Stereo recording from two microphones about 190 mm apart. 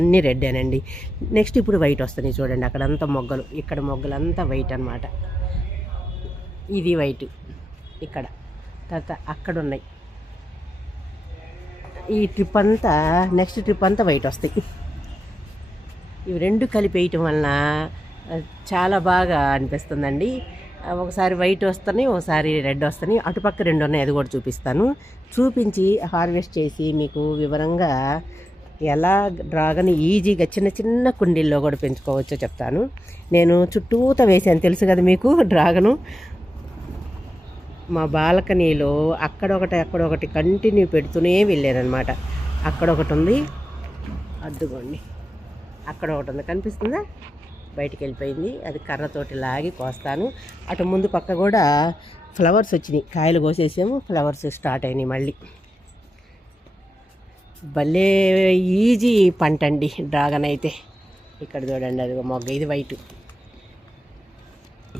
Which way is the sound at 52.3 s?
40° left (ahead or behind).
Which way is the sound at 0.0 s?
5° left (ahead or behind).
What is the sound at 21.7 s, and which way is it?
Speech, centre (ahead or behind).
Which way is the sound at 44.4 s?
Centre (ahead or behind).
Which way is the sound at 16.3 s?
10° left (ahead or behind).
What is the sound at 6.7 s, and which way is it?
Speech, 10° left (ahead or behind).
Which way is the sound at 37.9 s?
Centre (ahead or behind).